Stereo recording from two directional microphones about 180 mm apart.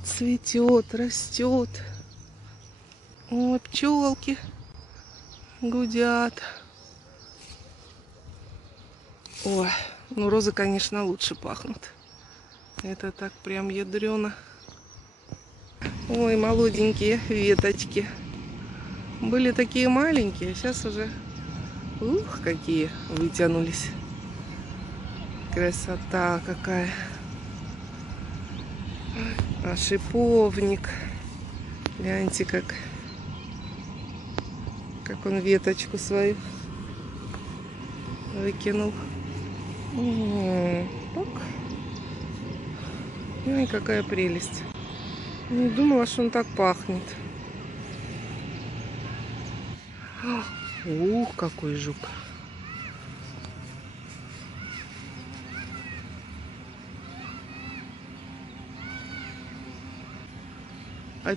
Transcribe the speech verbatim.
цветет, растет. Ой, пчелки гудят. Ой, ну розы, конечно, лучше пахнут. Это так прям ядрено. Ой, молоденькие веточки. Были такие маленькие, сейчас уже, ух, какие вытянулись. Красота какая. А шиповник, гляньте, как, как он веточку свою выкинул. Так. Ой, какая прелесть. Не думала, что он так пахнет. Ух, какой жук.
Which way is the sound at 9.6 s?
40° left (ahead or behind).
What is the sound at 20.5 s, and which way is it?
Speech, 5° left (ahead or behind).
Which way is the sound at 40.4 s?
5° left (ahead or behind).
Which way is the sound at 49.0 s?
40° right (ahead or behind).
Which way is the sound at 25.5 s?
Centre (ahead or behind).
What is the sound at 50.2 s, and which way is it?
A woman's voice, 10° left (ahead or behind).